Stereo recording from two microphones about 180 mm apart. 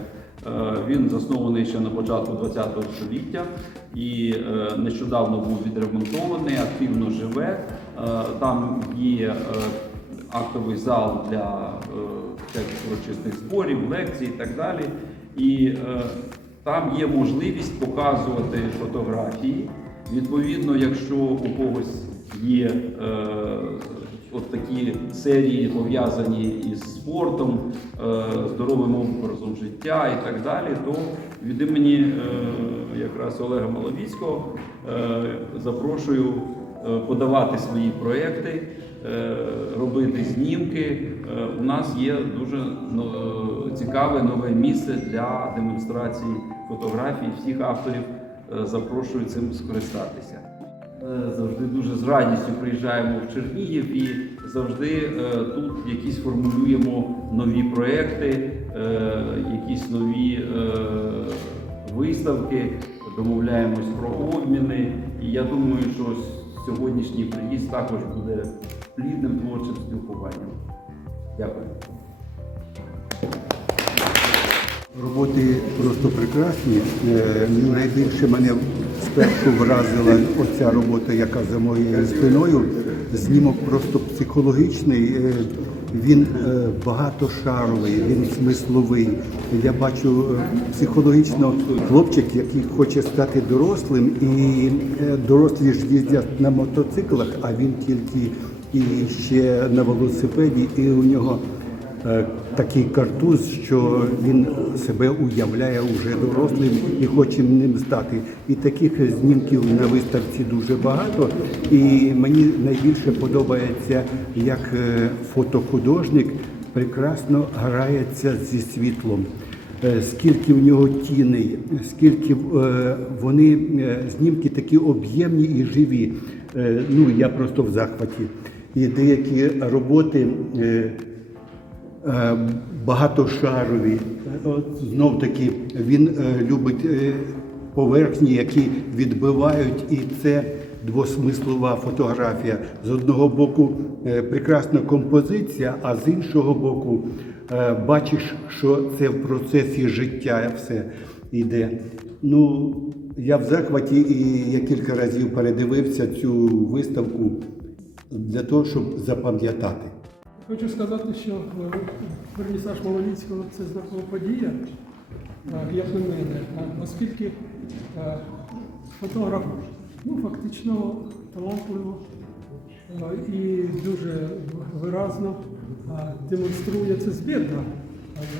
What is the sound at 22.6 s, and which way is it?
A man's voice, 5° right (ahead or behind).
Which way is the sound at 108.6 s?
15° left (ahead or behind).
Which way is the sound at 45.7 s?
Centre (ahead or behind).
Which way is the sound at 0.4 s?
Centre (ahead or behind).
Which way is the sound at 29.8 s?
Centre (ahead or behind).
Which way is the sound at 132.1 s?
10° left (ahead or behind).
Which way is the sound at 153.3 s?
15° left (ahead or behind).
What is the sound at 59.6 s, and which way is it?
A man's voice, 5° right (ahead or behind).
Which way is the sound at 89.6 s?
15° left (ahead or behind).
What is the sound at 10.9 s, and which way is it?
A man's voice, 5° right (ahead or behind).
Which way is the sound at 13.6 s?
5° right (ahead or behind).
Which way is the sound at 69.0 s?
10° right (ahead or behind).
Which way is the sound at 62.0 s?
10° right (ahead or behind).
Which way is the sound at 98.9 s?
15° left (ahead or behind).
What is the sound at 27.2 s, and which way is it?
A man's voice, centre (ahead or behind).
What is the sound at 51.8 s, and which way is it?
A man's voice, 10° right (ahead or behind).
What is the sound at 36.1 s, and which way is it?
A man's voice, centre (ahead or behind).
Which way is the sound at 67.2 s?
10° right (ahead or behind).